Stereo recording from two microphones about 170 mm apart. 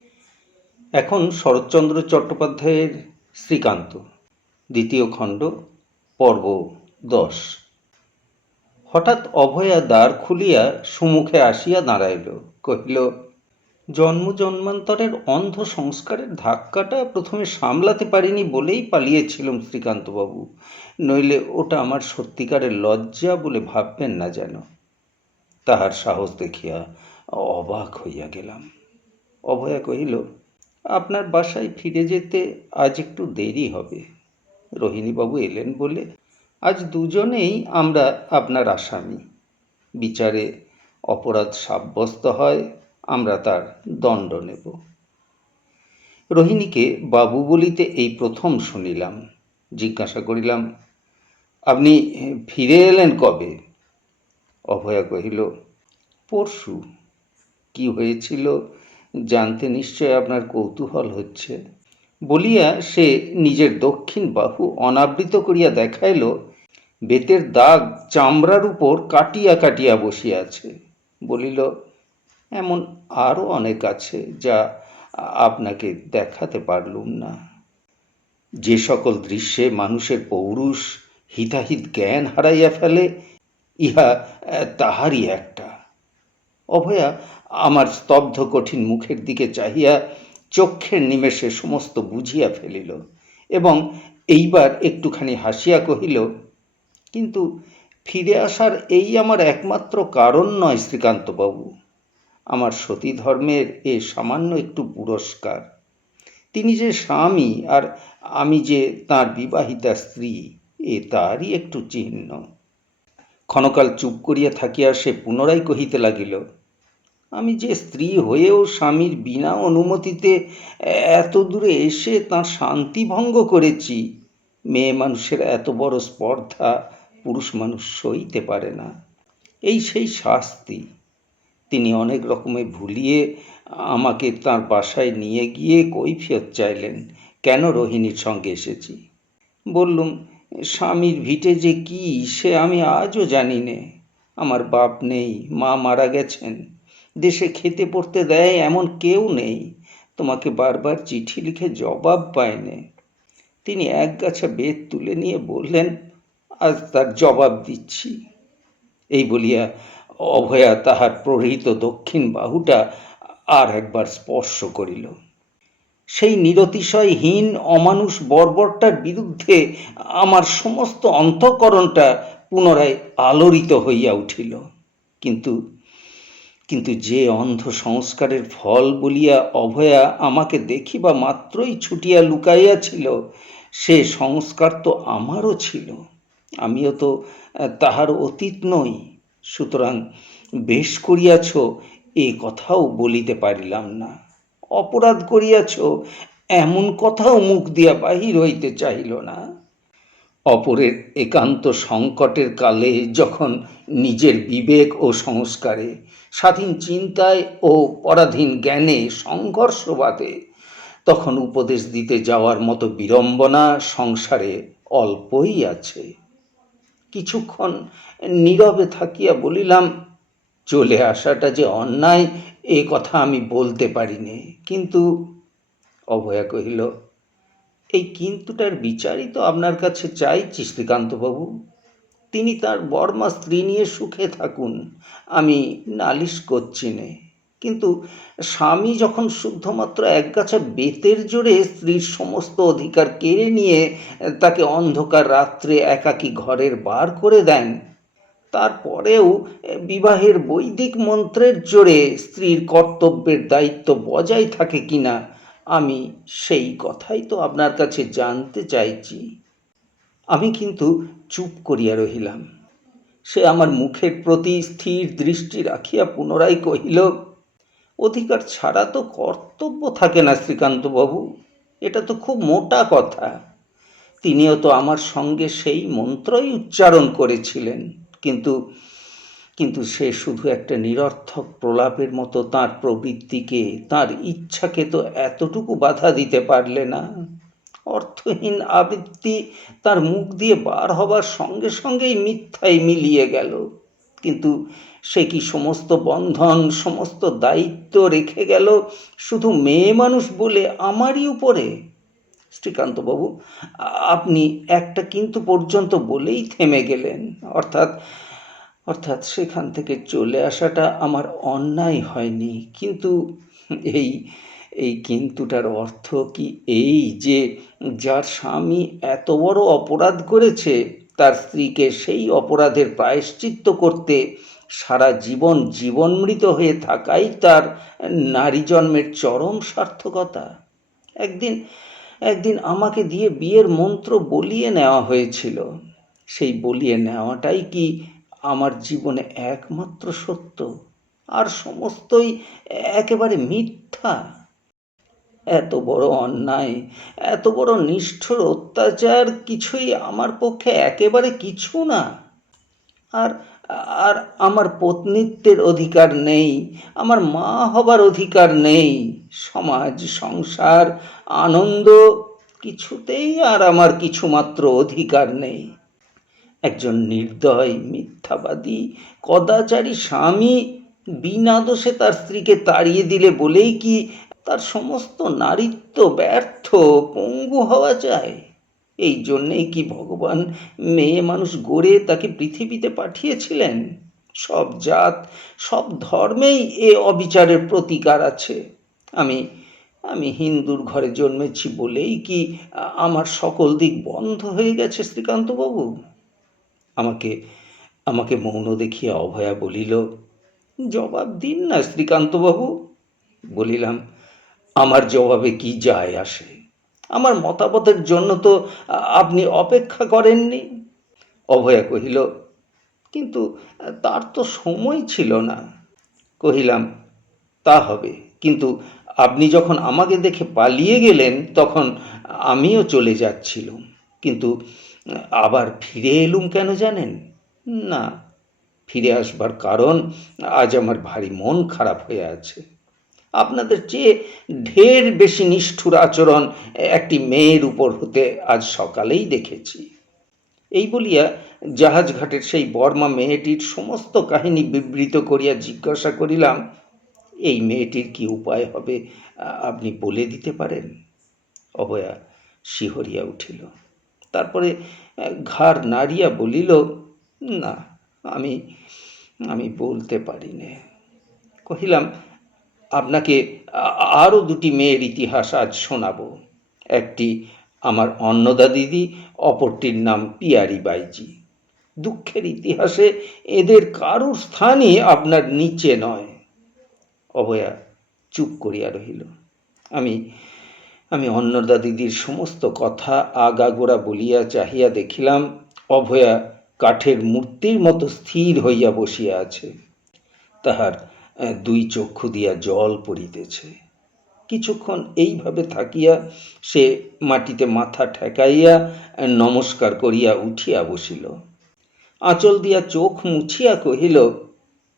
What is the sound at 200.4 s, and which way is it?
Speech, 35° left (ahead or behind).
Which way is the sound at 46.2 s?
30° left (ahead or behind).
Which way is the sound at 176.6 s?
35° left (ahead or behind).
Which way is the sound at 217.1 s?
25° left (ahead or behind).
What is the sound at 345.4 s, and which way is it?
Speech, 25° left (ahead or behind).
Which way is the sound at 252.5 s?
30° left (ahead or behind).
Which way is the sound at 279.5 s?
25° left (ahead or behind).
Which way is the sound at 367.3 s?
30° left (ahead or behind).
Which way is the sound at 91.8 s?
30° left (ahead or behind).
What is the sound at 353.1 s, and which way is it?
Speech, 25° left (ahead or behind).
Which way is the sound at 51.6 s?
30° left (ahead or behind).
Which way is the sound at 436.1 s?
30° left (ahead or behind).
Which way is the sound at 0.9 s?
25° left (ahead or behind).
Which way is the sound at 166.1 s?
35° left (ahead or behind).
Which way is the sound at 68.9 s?
30° left (ahead or behind).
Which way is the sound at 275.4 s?
25° left (ahead or behind).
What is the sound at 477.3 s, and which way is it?
Speech, 30° left (ahead or behind).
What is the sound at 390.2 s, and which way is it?
Speech, 30° left (ahead or behind).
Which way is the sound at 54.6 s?
30° left (ahead or behind).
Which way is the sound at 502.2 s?
30° left (ahead or behind).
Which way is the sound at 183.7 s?
35° left (ahead or behind).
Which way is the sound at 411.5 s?
30° left (ahead or behind).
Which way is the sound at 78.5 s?
30° left (ahead or behind).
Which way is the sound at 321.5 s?
30° left (ahead or behind).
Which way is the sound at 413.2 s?
30° left (ahead or behind).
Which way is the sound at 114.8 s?
30° left (ahead or behind).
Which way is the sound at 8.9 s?
25° left (ahead or behind).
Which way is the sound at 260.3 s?
25° left (ahead or behind).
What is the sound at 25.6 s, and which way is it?
A man's voice, 25° left (ahead or behind).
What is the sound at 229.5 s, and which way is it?
Speech, 25° left (ahead or behind).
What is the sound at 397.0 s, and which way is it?
Speech, 30° left (ahead or behind).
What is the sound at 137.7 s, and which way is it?
Speech, 30° left (ahead or behind).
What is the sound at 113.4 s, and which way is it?
Speech, 35° left (ahead or behind).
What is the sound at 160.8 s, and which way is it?
Speech, 35° left (ahead or behind).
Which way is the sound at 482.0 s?
30° left (ahead or behind).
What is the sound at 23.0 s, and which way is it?
A man's voice, 25° left (ahead or behind).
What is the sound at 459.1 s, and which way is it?
Speech, 30° left (ahead or behind).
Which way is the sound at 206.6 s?
25° left (ahead or behind).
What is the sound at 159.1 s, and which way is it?
Speech, 35° left (ahead or behind).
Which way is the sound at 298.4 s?
25° left (ahead or behind).